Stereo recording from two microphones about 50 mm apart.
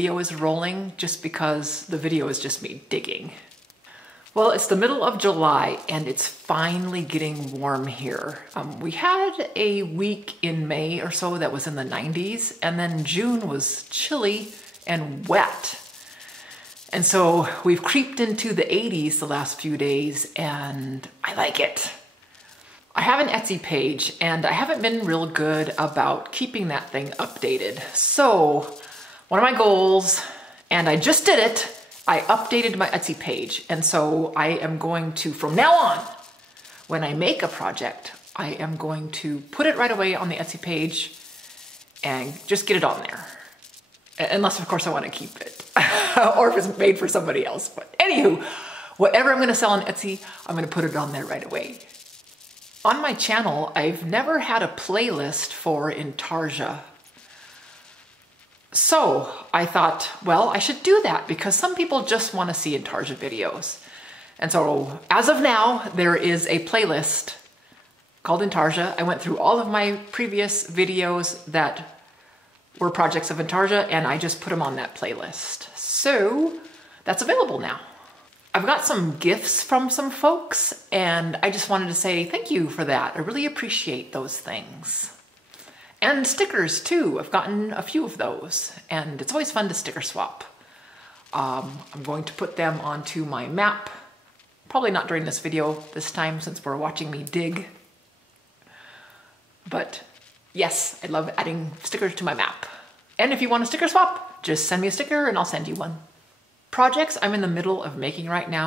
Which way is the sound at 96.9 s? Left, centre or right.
Right.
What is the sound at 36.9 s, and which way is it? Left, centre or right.
A woman's voice, right.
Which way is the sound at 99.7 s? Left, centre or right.
Right.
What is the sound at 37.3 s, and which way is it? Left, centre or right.
Speech, centre.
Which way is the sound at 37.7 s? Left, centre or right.
Right.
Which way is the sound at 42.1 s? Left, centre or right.
Centre.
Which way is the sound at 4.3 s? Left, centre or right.
Right.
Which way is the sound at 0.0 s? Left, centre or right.
Centre.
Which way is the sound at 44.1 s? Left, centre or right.
Centre.